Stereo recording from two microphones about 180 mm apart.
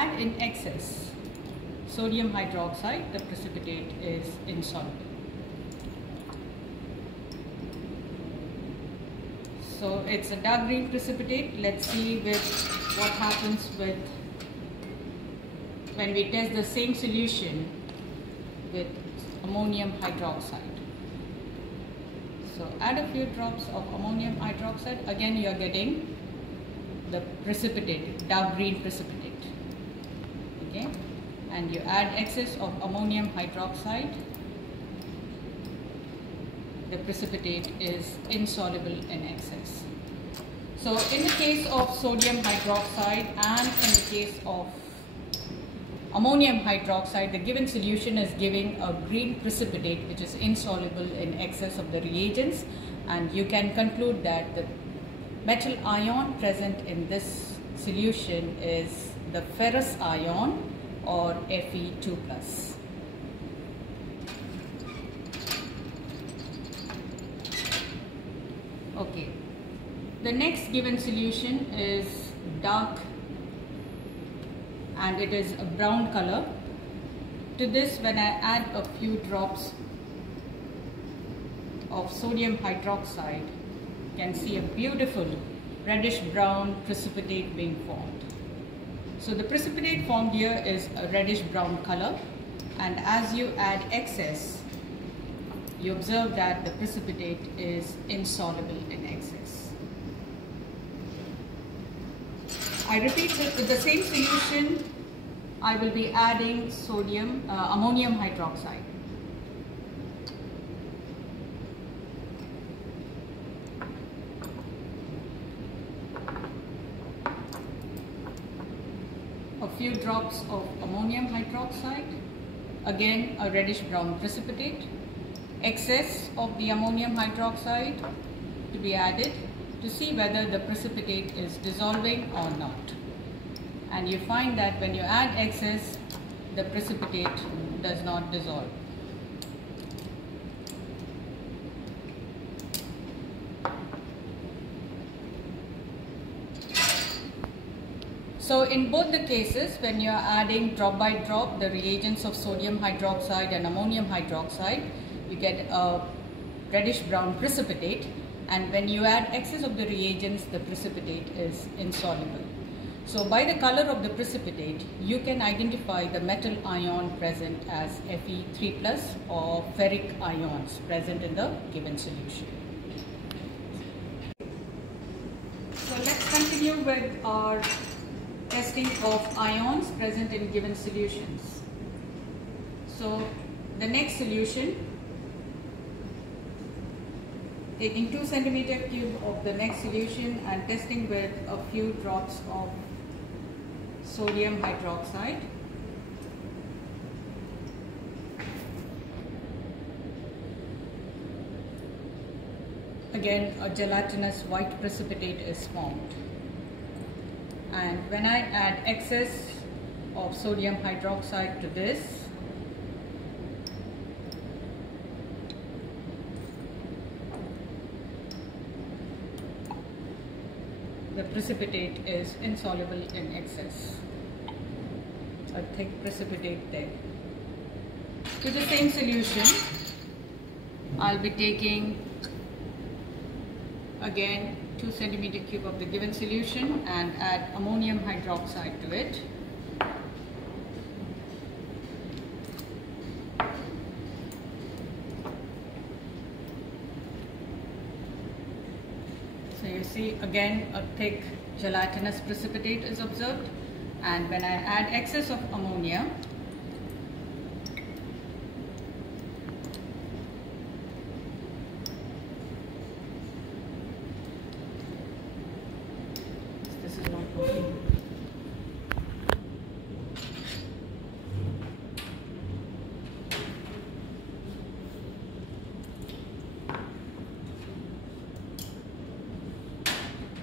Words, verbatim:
and in excess sodium hydroxide, the precipitate is insoluble. So it's a dark green precipitate. Let's see with what happens with when we test the same solution with ammonium hydroxide. So add a few drops of ammonium hydroxide. Again, you are getting the precipitate, dark green precipitate. Okay, and you add excess of ammonium hydroxide. The precipitate is insoluble in excess. So in the case of sodium hydroxide and in the case of ammonium hydroxide, the given solution is giving a green precipitate which is insoluble in excess of the reagents, and you can conclude that the metal ion present in this solution is the ferrous ion or F E two plus. Okay, the next given solution is dark and it is a brown color. To this, when I add a few drops of sodium hydroxide, you can see a beautiful reddish brown precipitate being formed. So the precipitate formed here is a reddish brown color, and as you add excess, you observe that the precipitate is insoluble in excess. I repeat that with the same solution, I will be adding sodium, uh, ammonium hydroxide. A few drops of ammonium hydroxide, again a reddish brown precipitate. Excess of the ammonium hydroxide to be added to see whether the precipitate is dissolving or not. And you find that when you add excess, the precipitate does not dissolve. So in both the cases, when you are adding drop by drop the reagents of sodium hydroxide and ammonium hydroxide, you get a reddish brown precipitate, and when you add excess of the reagents, the precipitate is insoluble. So by the color of the precipitate, you can identify the metal ion present as F E three plus or ferric ions present in the given solution. So let's continue with our testing of ions present in given solutions. So the next solution, taking two centimeter cube of the next solution and testing with a few drops of sodium hydroxide. Again, a gelatinous white precipitate is formed. And when I add excess of sodium hydroxide to this, the precipitate is insoluble in excess. A thick precipitate there. To the same solution, I'll be taking again two centimeter cube of the given solution and add ammonium hydroxide to it. So you see again a thick gelatinous precipitate is observed, and when I add excess of ammonia, this is not working.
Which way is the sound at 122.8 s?
30° left (ahead or behind).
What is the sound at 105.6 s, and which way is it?
A woman's voice, 20° left (ahead or behind).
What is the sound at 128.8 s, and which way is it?
A woman's voice, 30° left (ahead or behind).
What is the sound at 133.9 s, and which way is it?
A woman's voice, 30° left (ahead or behind).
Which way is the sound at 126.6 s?
30° left (ahead or behind).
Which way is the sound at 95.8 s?
30° left (ahead or behind).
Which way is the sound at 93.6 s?
35° left (ahead or behind).